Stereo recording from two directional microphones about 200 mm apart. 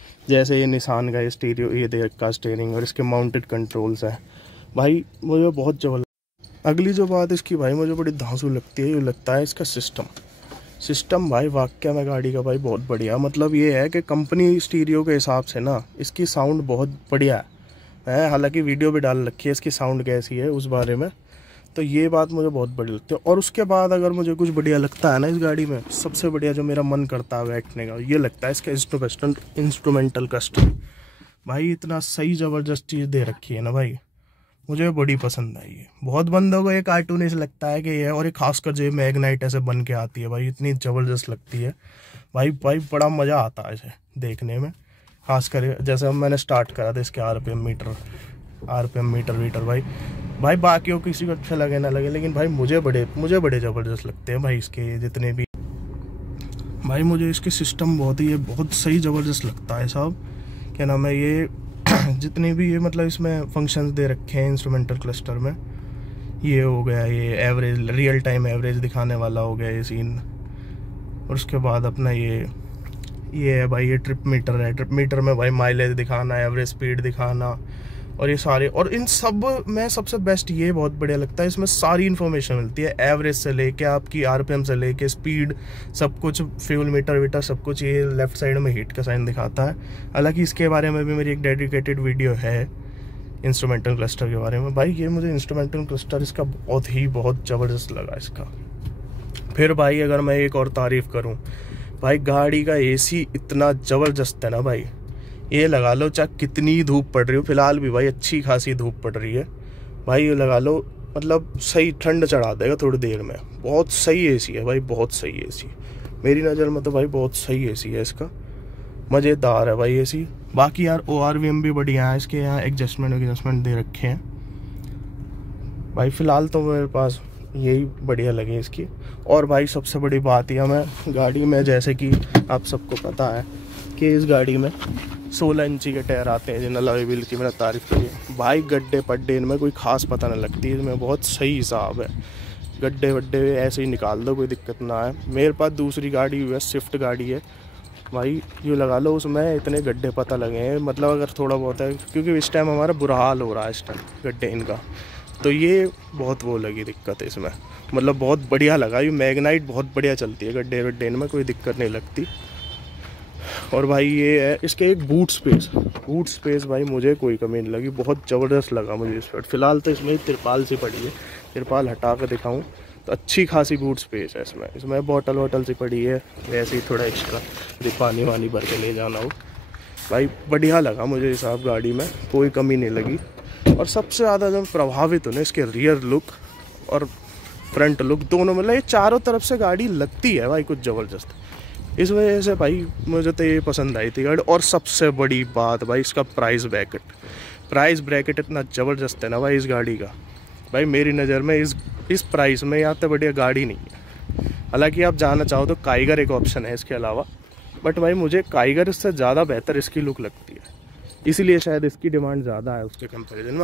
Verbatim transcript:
जैसे ये निसान का ये स्टीरियो, ये देख का स्टीयरिंग और इसके माउंटेड कंट्रोल्स हैं भाई, मुझे बहुत जबरदस्त। अगली जो बात इसकी भाई मुझे बड़ी धांसू लगती है, ये लगता है इसका सिस्टम सिस्टम भाई वाकई में गाड़ी का भाई बहुत बढ़िया। मतलब ये है कि कंपनी स्टीरियो के हिसाब से ना इसकी साउंड बहुत बढ़िया है। हालांकि वीडियो भी डाल रखी है इसकी साउंड कैसी है उस बारे में, तो ये बात मुझे बहुत बढ़िया लगती है। और उसके बाद अगर मुझे कुछ बढ़िया लगता है ना इस गाड़ी में, सबसे बढ़िया जो मेरा मन करता है बैठने का, ये लगता है इसका इंस्ट्रूमेंटल इंस्ट्रूमेंटल क्लस्टर। भाई इतना सही ज़बरदस्त चीज़ दे रखी है ना भाई, मुझे बड़ी पसंद आई है। बहुत बंदों को ये कार्टूनिश लगता है कि ये, और ये खासकर जो मैग्नाइट ऐसे बन के आती है भाई, इतनी ज़बरदस्त लगती है भाई। भाई बड़ा मज़ा आता है इसे देखने में, खासकर जैसे अब मैंने स्टार्ट करा था इसके R P M metre R P M metre वीटर भाई भाई बाकियों किसी को अच्छा लगे ना लगे, लेकिन भाई मुझे बड़े मुझे बड़े ज़बरदस्त लगते हैं भाई इसके जितने भी। भाई मुझे इसके सिस्टम बहुत ही बहुत सही ज़बरदस्त लगता है साहब। क्या नाम है ये जितने भी ये मतलब इसमें फंक्शंस दे रखे हैं इंस्ट्रूमेंटल क्लस्टर में, ये हो गया ये एवरेज रियल टाइम एवरेज दिखाने वाला हो गया ये सीन। और उसके बाद अपना ये ये है भाई ये ट्रिप मीटर है। ट्रिप मीटर में भाई माइलेज दिखाना, एवरेज स्पीड दिखाना और ये सारे, और इन सब में सबसे बेस्ट ये बहुत बढ़िया लगता है, इसमें सारी इन्फॉर्मेशन मिलती है एवरेज से लेके आपकी आरपीएम से लेके स्पीड, सब कुछ फ्यूल मीटर वीटर सब कुछ। ये लेफ्ट साइड में हीट का साइन दिखाता है। हालांकि इसके बारे में भी मेरी एक डेडिकेटेड वीडियो है इंस्ट्रूमेंटल क्लस्टर के बारे में। भाई ये मुझे इंस्ट्रूमेंटल क्लस्टर इसका बहुत ही बहुत ज़बरदस्त लगा इसका। फिर भाई अगर मैं एक और तारीफ़ करूँ, भाई गाड़ी का एसी इतना ज़बरदस्त है ना भाई, ये लगा लो चाहे कितनी धूप पड़ रही हो, फिलहाल भी भाई अच्छी खासी धूप पड़ रही है भाई, ये लगा लो मतलब सही ठंड चढ़ा देगा थोड़ी देर में। बहुत सही एसी है भाई, बहुत सही एसी मेरी नज़र में तो भाई बहुत सही एसी है इसका, मज़ेदार है भाई एसी। बाकी यार ओ आर वी एम भी बढ़िया है इसके, यहाँ एडजस्टमेंट एडजस्टमेंट दे रखे हैं भाई। फ़िलहाल तो मेरे पास यही बढ़िया लगे इसकी। और भाई सबसे बड़ी बात यह, मैं गाड़ी में जैसे कि आप सबको पता है कि इस गाड़ी में सोलह इंची के टायर आते हैं जिन अलॉय व्हील की मैंने तारीफ़ करी है भाई। गड्ढे पड्डे इनमें कोई ख़ास पता नहीं लगती, इसमें बहुत सही हिसाब है। गड्ढे वड्डे ऐसे ही निकाल दो, कोई दिक्कत ना है। मेरे पास दूसरी गाड़ी है स्विफ्ट गाड़ी है भाई, ये लगा लो उसमें इतने गड्ढे पता लगे हैं, मतलब अगर थोड़ा बहुत है, क्योंकि इस टाइम हमारा बुरा हाल हो रहा है इस टाइम गड्ढे इनका, तो ये बहुत वो लगी दिक्कत है इसमें। मतलब बहुत बढ़िया लगा, ये मैग्नाइट बहुत बढ़िया चलती है, गड्ढे वड्डे इनमें कोई दिक्कत नहीं लगती। और भाई ये है इसके एक बूट स्पेस, बूट स्पेस भाई मुझे कोई कमी नहीं लगी, बहुत ज़बरदस्त लगा मुझे इस पर। फिलहाल तो इसमें तिरपाल सी पड़ी है, तिरपाल हटा कर दिखाऊं तो अच्छी खासी बूट स्पेस है इसमें। इसमें बॉटल वॉटल सी पड़ी है, वैसे ही थोड़ा एक्स्ट्रा यदि पानी वानी भर के ले जाना हो भाई, बढ़िया लगा मुझे हिसाब गाड़ी में, कोई कमी नहीं लगी। और सबसे ज़्यादा जब प्रभावित हो ना इसके रियर लुक और फ्रंट लुक दोनों, मतलब ये चारों तरफ से गाड़ी लगती है भाई कुछ ज़बरदस्त, इस वजह से भाई मुझे तो ये पसंद आई थी गाड़ी। और सबसे बड़ी बात भाई इसका प्राइस ब्रैकेट, प्राइस ब्रैकेट इतना ज़बरदस्त है ना भाई इस गाड़ी का भाई, मेरी नज़र में इस इस प्राइस में यहाँ तो बढ़िया गाड़ी नहीं है। हालांकि आप जाना चाहो तो काइगर एक ऑप्शन है इसके अलावा, बट भाई मुझे काइगर से ज़्यादा बेहतर इसकी लुक लगती है, इसीलिए शायद इसकी डिमांड ज़्यादा है उसके कंपेरिजन में।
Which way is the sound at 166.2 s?
15° left (ahead or behind).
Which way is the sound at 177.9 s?
30° left (ahead or behind).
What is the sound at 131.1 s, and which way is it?
Speech, 30° left (ahead or behind).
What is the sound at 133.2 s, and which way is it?
Speech, 25° left (ahead or behind).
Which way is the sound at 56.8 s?
5° left (ahead or behind).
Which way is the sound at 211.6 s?
15° right (ahead or behind).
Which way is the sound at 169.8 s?
45° left (ahead or behind).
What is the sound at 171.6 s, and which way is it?
Speech, centre (ahead or behind).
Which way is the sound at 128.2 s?
5° left (ahead or behind).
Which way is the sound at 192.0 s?
5° left (ahead or behind).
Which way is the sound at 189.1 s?
10° right (ahead or behind).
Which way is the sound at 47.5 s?
10° left (ahead or behind).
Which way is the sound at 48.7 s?
5° left (ahead or behind).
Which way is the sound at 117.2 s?
Centre (ahead or behind).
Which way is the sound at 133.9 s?
45° left (ahead or behind).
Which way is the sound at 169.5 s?
30° left (ahead or behind).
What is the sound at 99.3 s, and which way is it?
A man's voice, 10° left (ahead or behind).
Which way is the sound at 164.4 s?
20° left (ahead or behind).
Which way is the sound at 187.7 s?
5° left (ahead or behind).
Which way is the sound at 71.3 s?
Centre (ahead or behind).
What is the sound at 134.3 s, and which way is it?
Speech, 30° left (ahead or behind).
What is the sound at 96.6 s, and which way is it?
A man's voice, 5° left (ahead or behind).